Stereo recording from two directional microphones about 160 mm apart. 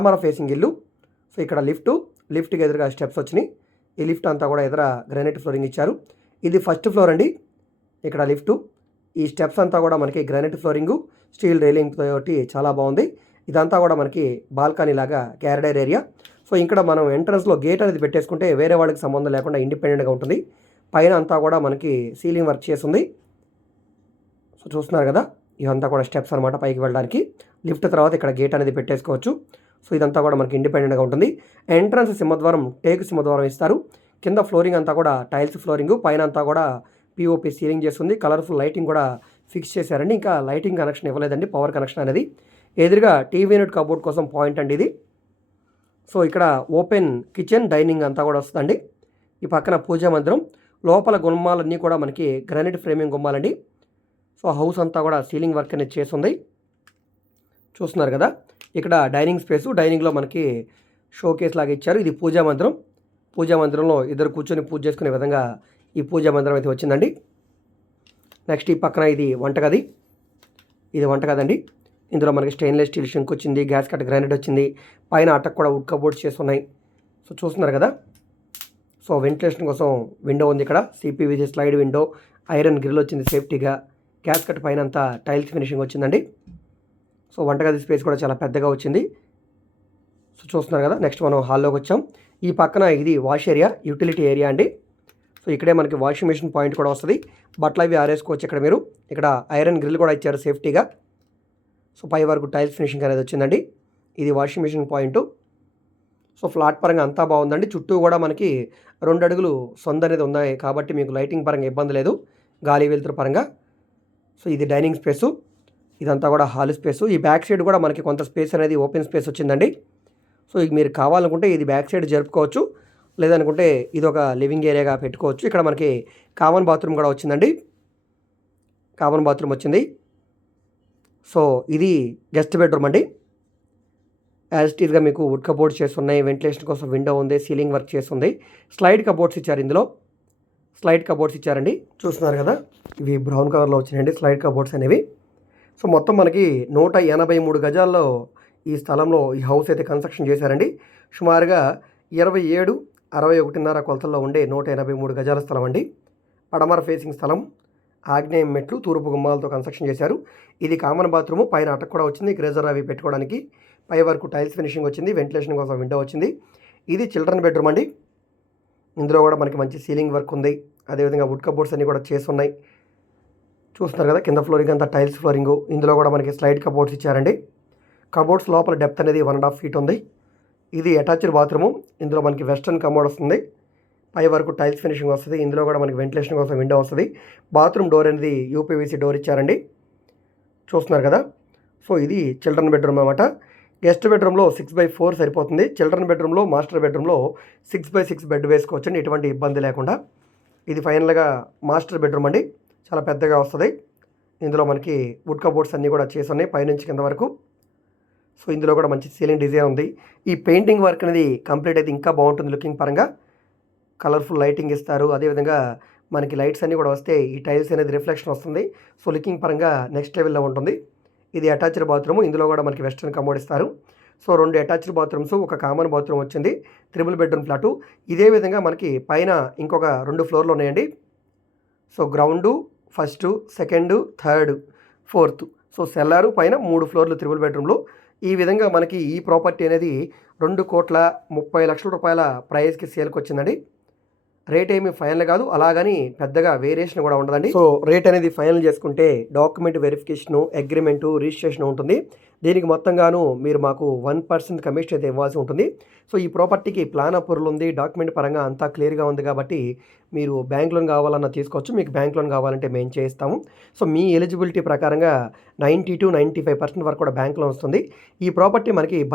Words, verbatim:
పడమర ఫేసింగ్ ఇల్లు. సో ఇక్కడ లిఫ్ట్, లిఫ్ట్కి ఎదురుగా స్టెప్స్ వచ్చినాయి. ఈ లిఫ్ట్ అంతా కూడా ఎదుర గ్రానైట్ ఫ్లోరింగ్ ఇచ్చారు. ఇది ఫస్ట్ ఫ్లోర్ అండి. ఇక్కడ లిఫ్టు, ఈ స్టెప్స్ అంతా కూడా మనకి గ్రానైట్ ఫ్లోరింగు, స్టీల్ రైలింగ్ తోటి చాలా బాగుంది. ఇదంతా కూడా మనకి బాల్కనీ లాగా క్యారిడర్ ఏరియా. సో ఇక్కడ మనం ఎంట్రన్స్లో గేట్ అనేది పెట్టేసుకుంటే వేరే వాళ్ళకి సంబంధం లేకుండా ఇండిపెండెంట్గా ఉంటుంది. పైన అంతా కూడా మనకి సీలింగ్ వర్క్ చేస్తుంది. సో చూస్తున్నారు కదా, ఇదంతా కూడా స్టెప్స్ అనమాట పైకి వెళ్ళడానికి. లిఫ్ట్ తర్వాత ఇక్కడ గేట్ అనేది పెట్టేసుకోవచ్చు. సో ఇదంతా కూడా మనకి ఇండిపెండెంట్గా ఉంటుంది. ఎంట్రన్స్ సింహద్వారం టేకు సింహద్వారం ఇస్తారు. కింద ఫ్లోరింగ్ అంతా కూడా టైల్స్ ఫ్లోరింగు, పైన అంతా కూడా పిఓపి సీలింగ్ చేస్తుంది. కలర్ఫుల్ లైటింగ్ కూడా ఫిక్స్ చేశారండి. ఇంకా లైటింగ్ కనెక్షన్ ఇవ్వలేదండి, పవర్ కనెక్షన్ అనేది. ఎదురుగా టీవీ యూనిట్ కబోర్డ్ కోసం పాయింట్ అండి ఇది. సో ఇక్కడ ఓపెన్ కిచెన్, డైనింగ్ అంతా కూడా వస్తుందండి. ఈ పక్కన పూజా మందిరం. లోపల గుమ్మాలన్నీ కూడా మనకి గ్రానైట్ ఫ్రేమింగ్ గుమ్మాలండి. సో హౌస్ అంతా కూడా సీలింగ్ వర్క్ అనేది చేస్తుంది. చూస్తున్నారు కదా, ఇక్కడ డైనింగ్ స్పేసు. డైనింగ్లో మనకి షోకేస్ లాగా ఇచ్చారు. ఇది పూజా మందిరం. పూజా మందిరంలో ఇద్దరు కూర్చొని పూజ చేసుకునే విధంగా ఈ పూజా మందిరం అయితే వచ్చిందండి. నెక్స్ట్ ఈ పక్కన ఇది వంటగది. ఇది వంటగది అండి. ఇందులో మనకి స్టెయిన్లెస్ స్టీల్ షింక్ వచ్చింది, గ్యాస్ కట్ గ్రానైట్ వచ్చింది. పైన అటక్ కూడా వుడ్ కబోర్డ్స్ చేస్తున్నాయి. సో చూస్తున్నారు కదా. సో వెంటిలేషన్ కోసం విండో ఉంది ఇక్కడ. CPVC slide window, iron grill వచ్చింది సేఫ్టీగా. గ్యాస్ కట్ పైన అంతా టైల్స్ ఫినిషింగ్ వచ్చిందండి. సో వంటగది స్పేస్ కూడా చాలా పెద్దగా వచ్చింది. సో చూస్తున్నారు కదా. నెక్స్ట్ మనం హాల్లోకి వచ్చాం. ఈ పక్కన ఇది వాష్ ఏరియా, యూటిలిటీ ఏరియా అండి. సో ఇక్కడే మనకి వాషింగ్ మెషిన్ పాయింట్ కూడా వస్తుంది. బట్టలు అవి ఆరేసుకోవచ్చు ఇక్కడ మీరు. ఇక్కడ ఐరన్ గ్రిల్ కూడా ఇచ్చారు సేఫ్టీగా. సో పై వరకు టైల్స్ ఫినిషింగ్ అనేది వచ్చిందండి. ఇది washing machine point. So flat పరంగా అంతా బాగుందండి. చుట్టూ కూడా మనకి రెండు అడుగులు సొంత అనేది ఉన్నాయి కాబట్టి మీకు లైటింగ్ పరంగా ఇబ్బంది లేదు, గాలి వెలుతురు పరంగా. సో ఇది డైనింగ్ స్పేసు. ఇదంతా కూడా హాల్ స్పేసు. ఈ బ్యాక్ సైడ్ కూడా మనకి కొంత స్పేస్ అనేది ఓపెన్ స్పేస్ వచ్చిందండి. సో మీరు కావాలనుకుంటే ఇది బ్యాక్ సైడ్ జరుపుకోవచ్చు, లేదనుకుంటే ఇది ఒక లివింగ్ ఏరియాగా పెట్టుకోవచ్చు. ఇక్కడ మనకి కామన్ బాత్రూమ్ కూడా వచ్చిందండి. కామన్ బాత్రూమ్ వచ్చింది. సో ఇది గెస్ట్ బెడ్రూమ్ అండి. యాజ్ ఇట్ ఈస్గా మీకు వుడ్ కబోర్డ్స్ చేస్తున్నాయి. వెంటిలేషన్ కోసం విండో ఉంది, సీలింగ్ వర్క్ చేస్తుంది. స్లైడ్ కబోర్డ్స్ ఇచ్చారు. ఇందులో స్లైడ్ కబోర్డ్స్ ఇచ్చారండి. చూస్తున్నారు కదా, ఇవి బ్రౌన్ కలర్లో వచ్చినాయండి స్లైడ్ కబోర్డ్స్ అనేవి. సో మొత్తం మనకి నూట ఎనభై మూడు గజాల్లో ఈ స్థలంలో ఈ హౌస్ అయితే కన్స్ట్రక్షన్ చేశారండి. సుమారుగా ఇరవై ఏడు అరవై ఒకటిన్నర కొలతల్లో ఉండే నూట ఎనభై మూడు గజాల స్థలం అండి. పడమర ఫేసింగ్ స్థలం, ఆగ్నేయం మెట్లు, తూర్పు గుమ్మాలతో కన్స్ట్రక్షన్ చేశారు. ఇది కామన్ బాత్రూము. పైన అటక్ కూడా వచ్చింది, గ్రేజర్ అవి పెట్టుకోవడానికి. పై వరకు టైల్స్ ఫినిషింగ్ వచ్చింది, వెంటిలేషన్ కోసం విండో వచ్చింది. ఇది చిల్డ్రన్ బెడ్రూమ్ అండి. ఇందులో కూడా మనకి మంచి సీలింగ్ వర్క్ ఉంది. అదేవిధంగా వుడ్ కబోర్డ్స్ అన్నీ కూడా చేస్తున్నాయి. చూస్తున్నారు కదా, కింద ఫ్లోరింగ్ అంతా టైల్స్ ఫ్లోరింగు. ఇందులో కూడా మనకి స్లైడ్ కబోర్డ్స్ ఇచ్చారండి. కబోర్డ్స్ లోపల డెప్త్ అనేది వన్ అండ్ హాఫ్ ఫీట్ ఉంది. ఇది అటాచ్డ్ బాత్రూము. ఇందులో మనకి వెస్టర్న్ కమోడ్ వస్తుంది. పై వరకు టైల్స్ ఫినిషింగ్ వస్తుంది. ఇందులో కూడా మనకి వెంటిలేషన్ కోసం విండో వస్తుంది. బాత్రూమ్ డోర్ అనేది యూపీవీసీ డోర్ ఇచ్చారండి. చూస్తున్నారు కదా. సో ఇది చిల్డ్రన్ బెడ్రూమ్ అన్నమాట. గెస్ట్ బెడ్రూమ్లో సిక్స్ బై ఫోర్ సరిపోతుంది. చిల్డ్రన్ బెడ్రూమ్లో, మాస్టర్ బెడ్రూమ్లో సిక్స్ బై సిక్స్ బెడ్ వేసుకోవచ్చండి, ఎటువంటి ఇబ్బంది లేకుండా. ఇది ఫైనల్గా మాస్టర్ బెడ్రూమ్ అండి. చాలా పెద్దగా వస్తుంది. ఇందులో మనకి వుడ్ కబోర్డ్స్ అన్నీ కూడా చేసి ఉన్నాయి పైనుంచి కింద వరకు. సో ఇందులో కూడా మంచి సీలింగ్ డిజైన్ ఉంది. ఈ పెయింటింగ్ వర్క్ అనేది కంప్లీట్ అయితే ఇంకా బాగుంటుంది లుకింగ్ పరంగా. కలర్ఫుల్ లైటింగ్ ఇస్తారు. అదేవిధంగా మనకి లైట్స్ అన్నీ కూడా వస్తే ఈ టైల్స్ అనేది రిఫ్లెక్షన్ వస్తుంది. సో లుకింగ్ పరంగా నెక్స్ట్ లెవెల్లో ఉంటుంది. ఇది అటాచ్డ్ బాత్రూమ్. ఇందులో కూడా మనకి వెస్టర్న్ కమోడ్ ఇస్తారు. సో రెండు అటాచ్డ్ బాత్రూమ్స్, ఒక కామన్ బాత్రూమ్ వచ్చింది. Triple bedroom flat. ఇదే విధంగా మనకి పైన ఇంకొక రెండు ఫ్లోర్లు ఉన్నాయండి. So ground, first, second, third, fourth. So cellar పైన మూడు ఫ్లోర్లు త్రిబుల్ బెడ్రూమ్లు. ఈ విధంగా మనకి ఈ ప్రాపర్టీ అనేది రెండు కోట్ల ముప్పై లక్షల రూపాయల ప్రైస్కి సేల్కి వచ్చిందండి. రేట్ ఏమీ ఫైనల్ కాదు, అలాగని పెద్దగా వేరియేషన్ కూడా ఉండదండి. సో రేట్ అనేది ఫైనల్ చేసుకుంటే డాక్యుమెంట్ వెరిఫికేషను, అగ్రిమెంటు, రిజిస్ట్రేషన్ ఉంటుంది. దీనికి మొత్తంగాను మీరు మాకు వన్ పర్సెంట్ కమిషన్ అయితే ఇవ్వాల్సి ఉంటుంది. సో ఈ ప్రాపర్టీకి ప్లాన్ అప్రూవల్ ఉంది, డాక్యుమెంట్ పరంగా అంతా క్లియర్గా ఉంది కాబట్టి మీరు బ్యాంక్ లోన్ కావాలన్నా తీసుకోవచ్చు. మీకు బ్యాంక్ లోన్ కావాలంటే మేము చేస్తాము. సో మీ ఎలిజిబిలిటీ ప్రకారంగా ninety to ninety five percent వరకు కూడా బ్యాంక్ లోన్ వస్తుంది. ఈ ప్రాపర్టీ మనకి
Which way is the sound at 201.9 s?
15° left (ahead or behind).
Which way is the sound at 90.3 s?
5° left (ahead or behind).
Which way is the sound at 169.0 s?
20° left (ahead or behind).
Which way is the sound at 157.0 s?
20° left (ahead or behind).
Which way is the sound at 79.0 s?
10° left (ahead or behind).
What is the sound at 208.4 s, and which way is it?
Speech, 15° left (ahead or behind).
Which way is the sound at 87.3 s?
10° left (ahead or behind).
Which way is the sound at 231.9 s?
20° left (ahead or behind).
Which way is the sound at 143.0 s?
25° left (ahead or behind).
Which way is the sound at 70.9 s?
10° left (ahead or behind).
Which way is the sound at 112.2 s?
Centre (ahead or behind).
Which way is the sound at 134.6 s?
5° right (ahead or behind).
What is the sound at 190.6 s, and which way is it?
Speech, 15° left (ahead or behind).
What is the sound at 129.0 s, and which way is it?
Speech, centre (ahead or behind).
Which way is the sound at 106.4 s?
Centre (ahead or behind).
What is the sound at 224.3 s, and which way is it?
Speech, 15° left (ahead or behind).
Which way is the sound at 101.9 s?
Centre (ahead or behind).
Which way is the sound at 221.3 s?
20° left (ahead or behind).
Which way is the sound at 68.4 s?
10° left (ahead or behind).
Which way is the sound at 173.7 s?
15° left (ahead or behind).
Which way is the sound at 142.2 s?
15° left (ahead or behind).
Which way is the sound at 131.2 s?
5° right (ahead or behind).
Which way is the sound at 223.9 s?
15° left (ahead or behind).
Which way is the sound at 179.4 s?
15° left (ahead or behind).